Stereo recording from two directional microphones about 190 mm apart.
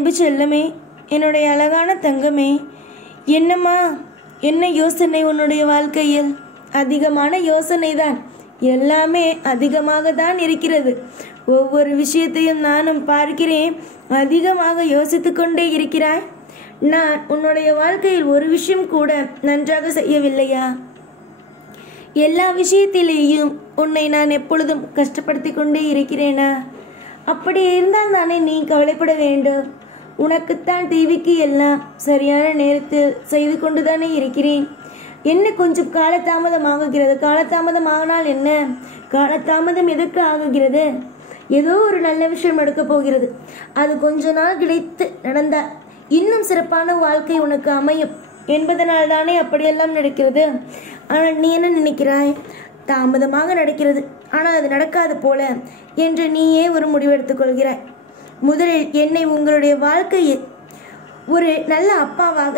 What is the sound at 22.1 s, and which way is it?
A woman's voice, 45° left (ahead or behind).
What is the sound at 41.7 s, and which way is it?
A woman's voice, 40° left (ahead or behind).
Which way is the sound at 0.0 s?
45° left (ahead or behind).